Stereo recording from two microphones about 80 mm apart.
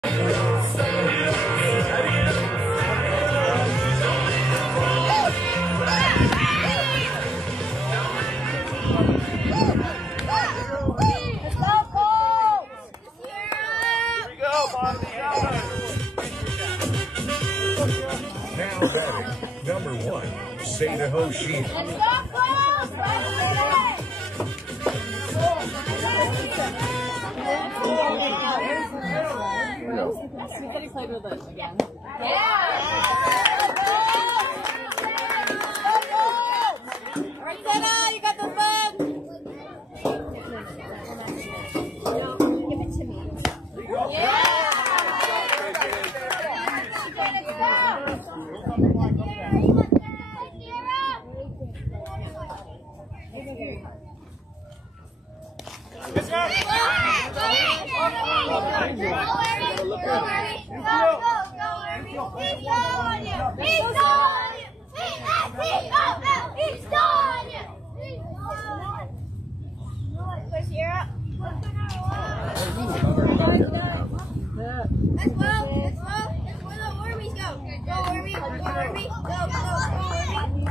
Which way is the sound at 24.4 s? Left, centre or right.
Centre.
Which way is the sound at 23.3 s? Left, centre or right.
Left.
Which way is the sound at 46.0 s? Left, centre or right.
Centre.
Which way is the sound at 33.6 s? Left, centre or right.
Right.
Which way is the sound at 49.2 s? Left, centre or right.
Centre.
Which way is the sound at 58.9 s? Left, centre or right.
Centre.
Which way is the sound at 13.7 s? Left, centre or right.
Centre.